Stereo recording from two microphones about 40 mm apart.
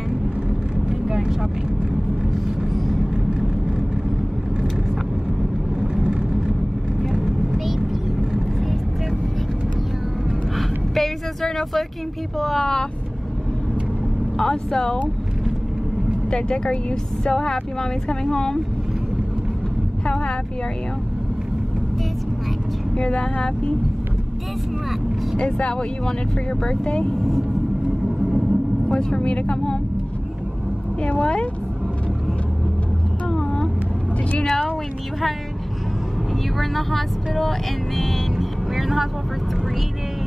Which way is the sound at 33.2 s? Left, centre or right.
Centre.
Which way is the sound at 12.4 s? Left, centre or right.
Centre.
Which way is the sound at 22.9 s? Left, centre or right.
Left.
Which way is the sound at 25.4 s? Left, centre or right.
Left.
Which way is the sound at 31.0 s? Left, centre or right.
Left.